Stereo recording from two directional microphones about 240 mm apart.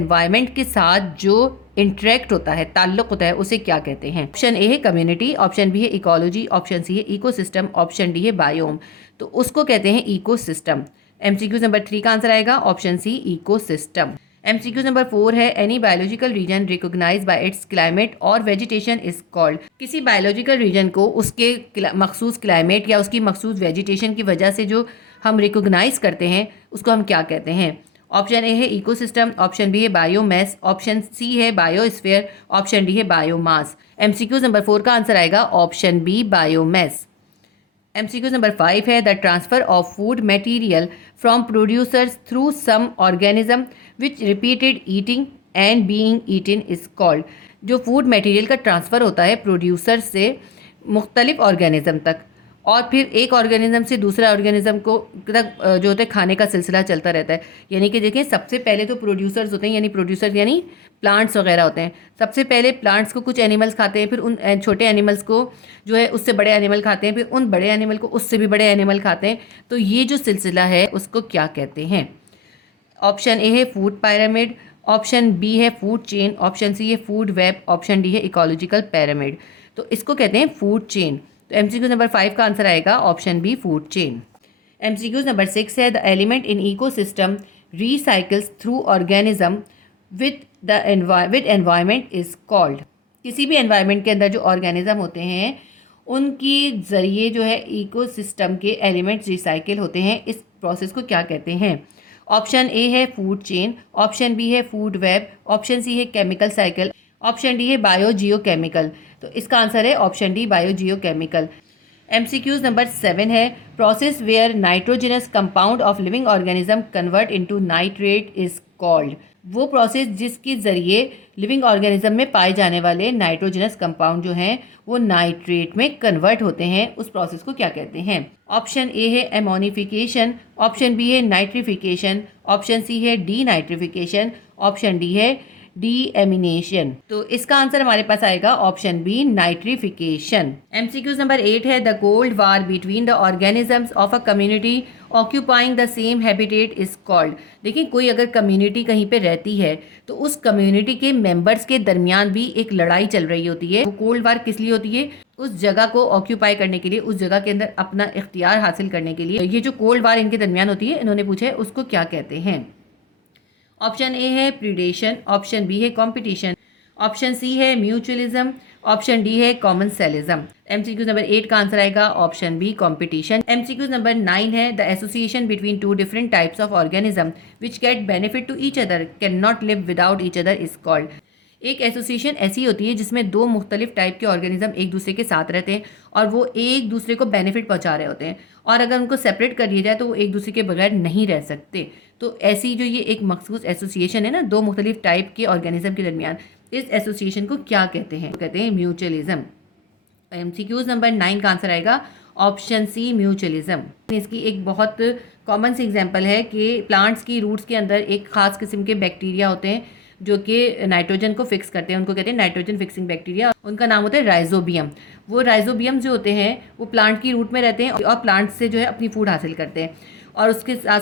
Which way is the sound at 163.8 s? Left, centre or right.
Left.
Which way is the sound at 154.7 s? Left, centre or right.
Left.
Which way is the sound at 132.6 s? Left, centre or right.
Left.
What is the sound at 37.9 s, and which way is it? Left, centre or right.
A woman's voice, left.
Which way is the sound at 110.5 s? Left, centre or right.
Left.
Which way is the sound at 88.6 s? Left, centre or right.
Left.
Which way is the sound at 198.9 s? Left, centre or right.
Left.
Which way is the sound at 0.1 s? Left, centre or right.
Left.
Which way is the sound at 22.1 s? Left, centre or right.
Left.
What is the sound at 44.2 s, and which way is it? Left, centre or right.
A woman's voice, left.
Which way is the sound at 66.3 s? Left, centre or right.
Left.